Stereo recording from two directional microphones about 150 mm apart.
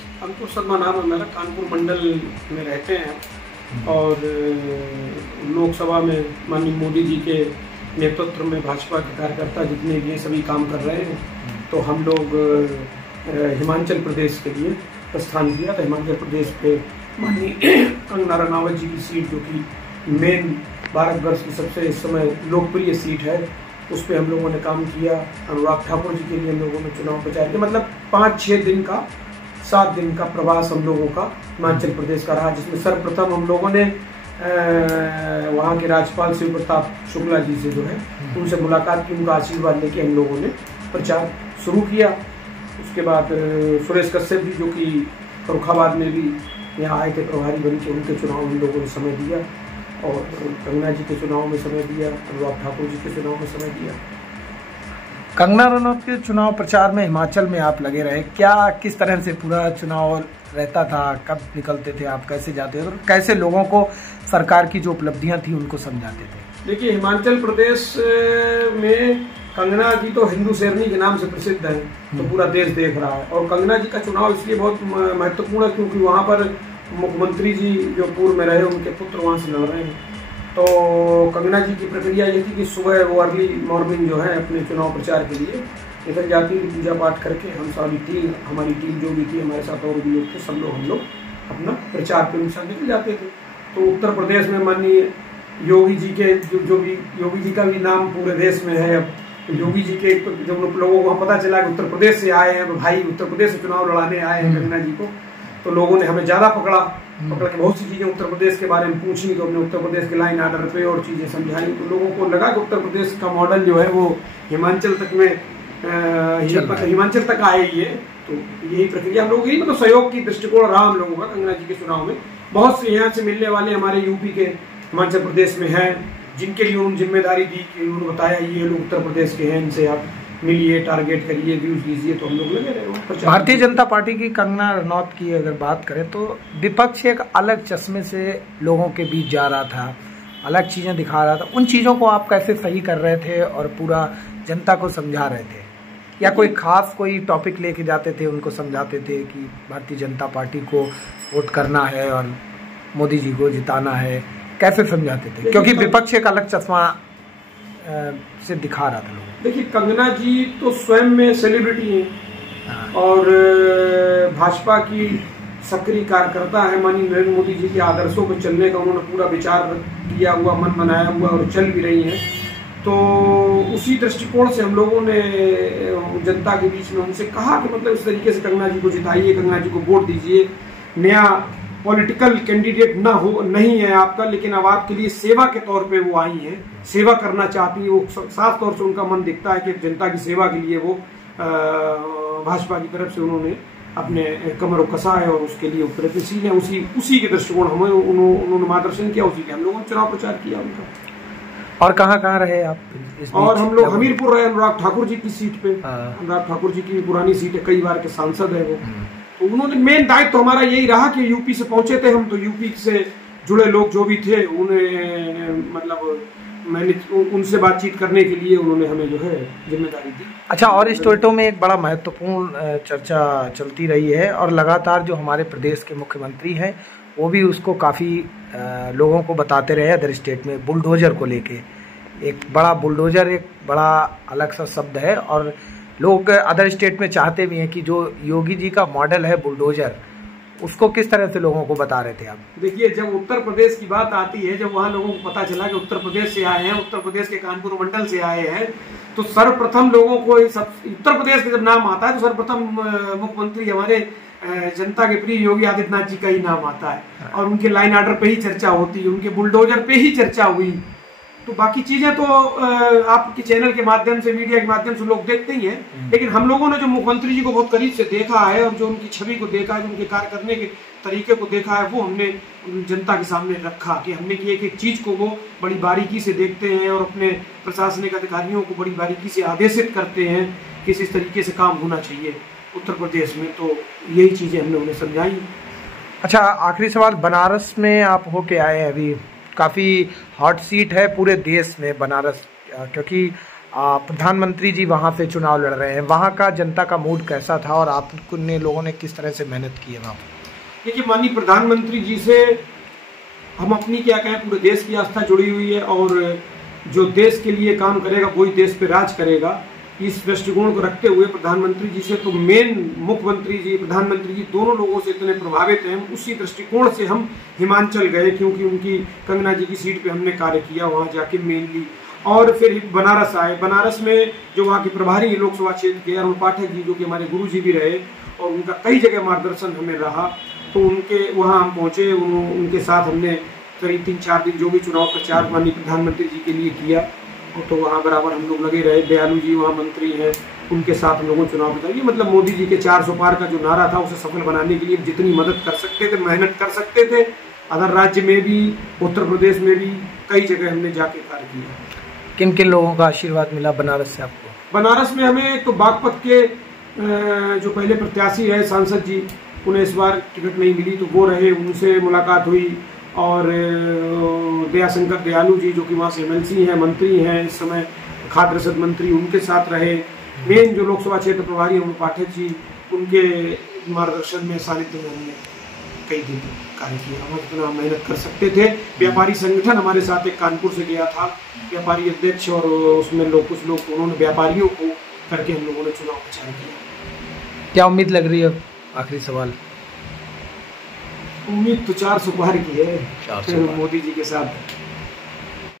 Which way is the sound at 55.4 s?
10° right (ahead or behind).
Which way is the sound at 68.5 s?
20° right (ahead or behind).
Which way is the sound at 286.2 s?
10° right (ahead or behind).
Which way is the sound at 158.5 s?
15° right (ahead or behind).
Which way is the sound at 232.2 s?
10° right (ahead or behind).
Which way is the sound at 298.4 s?
Centre (ahead or behind).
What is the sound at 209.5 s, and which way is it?
A man's voice, 20° right (ahead or behind).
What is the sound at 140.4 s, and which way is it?
A man's voice, 15° right (ahead or behind).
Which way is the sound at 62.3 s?
15° right (ahead or behind).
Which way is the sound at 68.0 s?
5° right (ahead or behind).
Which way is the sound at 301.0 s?
15° right (ahead or behind).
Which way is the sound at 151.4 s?
10° right (ahead or behind).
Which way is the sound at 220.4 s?
10° right (ahead or behind).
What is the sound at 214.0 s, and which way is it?
A man's voice, 20° right (ahead or behind).